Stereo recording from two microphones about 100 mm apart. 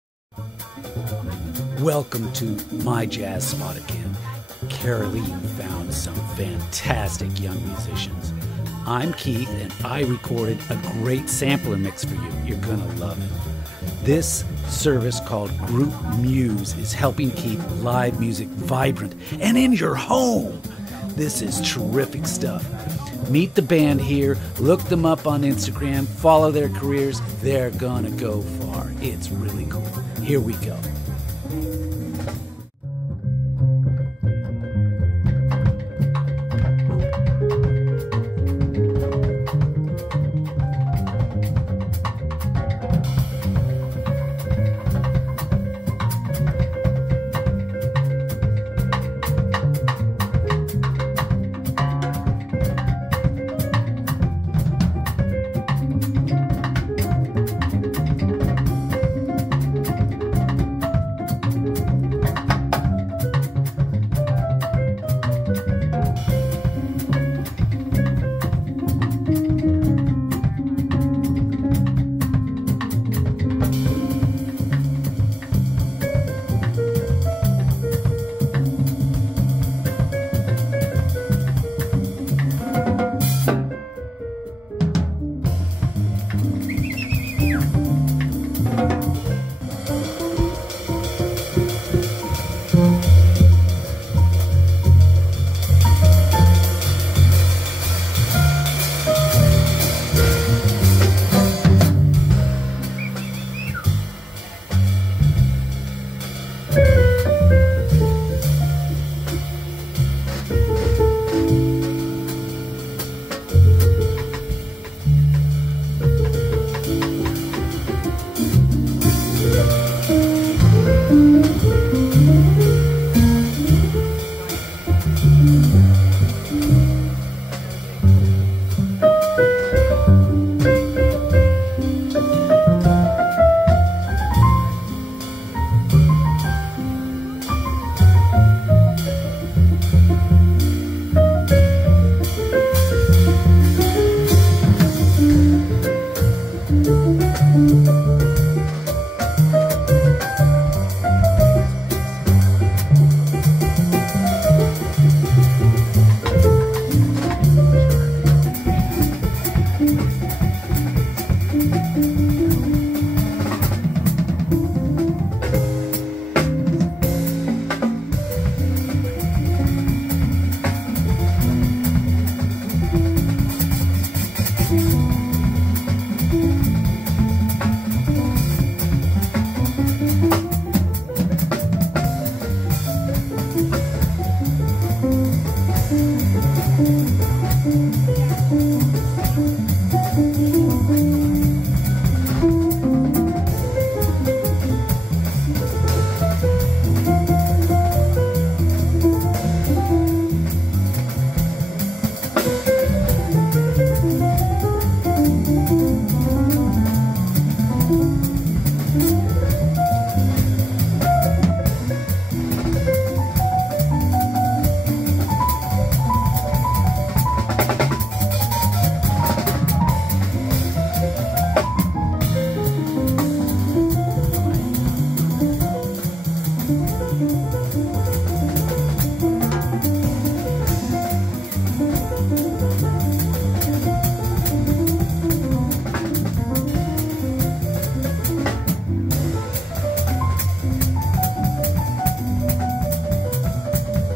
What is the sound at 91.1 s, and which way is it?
Music, 10° right (ahead or behind).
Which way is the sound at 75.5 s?
5° right (ahead or behind).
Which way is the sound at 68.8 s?
Centre (ahead or behind).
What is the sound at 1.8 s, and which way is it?
Speech, centre (ahead or behind).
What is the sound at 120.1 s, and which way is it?
Music, 5° right (ahead or behind).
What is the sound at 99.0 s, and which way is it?
Music, 5° right (ahead or behind).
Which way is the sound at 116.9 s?
5° right (ahead or behind).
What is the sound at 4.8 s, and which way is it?
Speech, centre (ahead or behind).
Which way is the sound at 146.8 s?
Centre (ahead or behind).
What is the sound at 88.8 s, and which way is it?
Music, 10° right (ahead or behind).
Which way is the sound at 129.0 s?
5° right (ahead or behind).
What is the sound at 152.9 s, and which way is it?
Music, 5° right (ahead or behind).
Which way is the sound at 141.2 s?
5° right (ahead or behind).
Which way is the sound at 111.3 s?
5° right (ahead or behind).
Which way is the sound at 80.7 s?
15° right (ahead or behind).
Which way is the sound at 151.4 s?
Centre (ahead or behind).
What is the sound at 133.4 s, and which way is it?
Music, 15° right (ahead or behind).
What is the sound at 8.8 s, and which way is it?
Speech, centre (ahead or behind).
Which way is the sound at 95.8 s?
5° right (ahead or behind).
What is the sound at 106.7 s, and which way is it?
Music, centre (ahead or behind).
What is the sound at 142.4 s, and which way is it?
Music, 5° right (ahead or behind).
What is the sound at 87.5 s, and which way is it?
Music, 15° right (ahead or behind).